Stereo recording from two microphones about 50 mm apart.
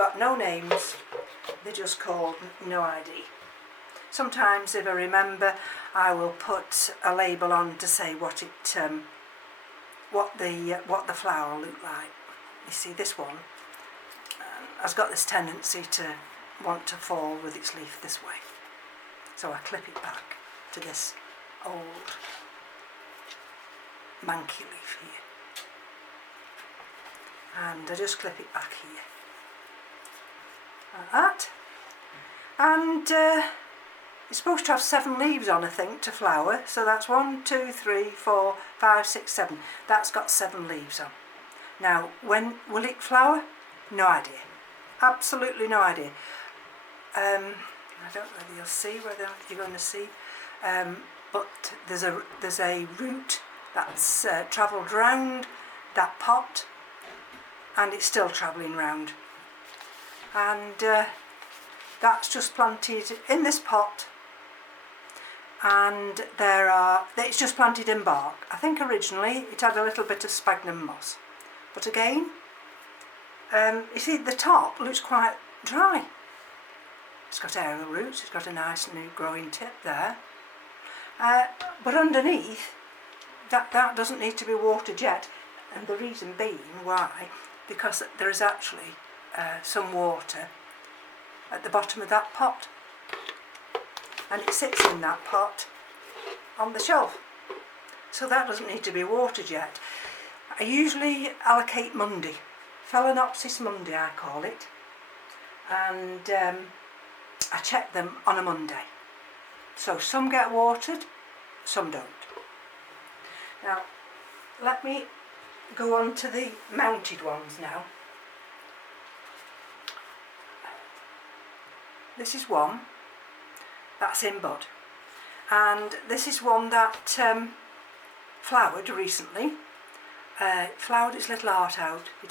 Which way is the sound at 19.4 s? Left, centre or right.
Left.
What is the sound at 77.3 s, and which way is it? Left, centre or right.
Speech, left.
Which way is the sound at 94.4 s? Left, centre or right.
Left.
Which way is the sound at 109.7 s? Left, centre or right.
Left.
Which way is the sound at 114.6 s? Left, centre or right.
Left.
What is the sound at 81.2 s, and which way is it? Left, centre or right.
A woman's voice, left.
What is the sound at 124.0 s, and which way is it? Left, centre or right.
Speech, left.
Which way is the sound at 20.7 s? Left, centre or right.
Left.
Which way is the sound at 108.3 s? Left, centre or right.
Left.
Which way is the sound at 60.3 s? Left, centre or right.
Left.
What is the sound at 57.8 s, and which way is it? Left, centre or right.
Speech, left.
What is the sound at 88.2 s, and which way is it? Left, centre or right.
Speech, left.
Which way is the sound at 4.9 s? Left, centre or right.
Left.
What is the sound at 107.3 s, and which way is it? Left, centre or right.
Speech, left.